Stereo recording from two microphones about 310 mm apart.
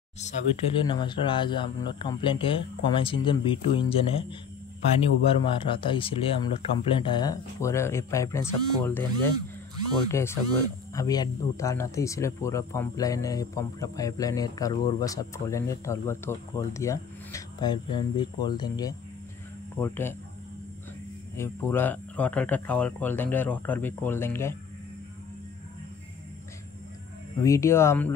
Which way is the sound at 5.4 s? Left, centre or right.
Centre.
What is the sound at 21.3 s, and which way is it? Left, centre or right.
Speech, centre.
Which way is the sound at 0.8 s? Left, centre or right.
Centre.